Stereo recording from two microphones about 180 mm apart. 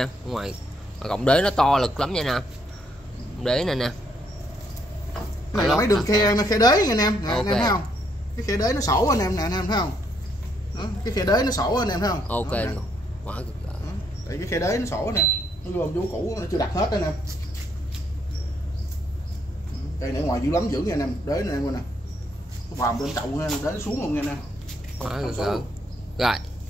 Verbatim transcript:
ngoài gọng đế nó to lực lắm nha nè, đế này nè, này là mấy đường khe khe đế nha anh em, nè, okay. Anh em thấy không? Cái khe đế nó sổ anh em nè, anh em thấy không? Đó, cái khe đế nó sổ anh em thấy không? Ok luôn. Quá cực gỡ. Đây cái khe đế nó sổ nè, nó gồm vô cũ nó chưa đặt hết đó nè. Đây nãy ngoài dữ lắm giữ nha anh em, đế này em coi nè. Nó vào bên chậu nha, đế nó xuống luôn nha nè. Quá cực gỡ. Rồi.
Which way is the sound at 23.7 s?
10° left (ahead or behind).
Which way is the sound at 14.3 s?
15° left (ahead or behind).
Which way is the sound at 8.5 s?
20° left (ahead or behind).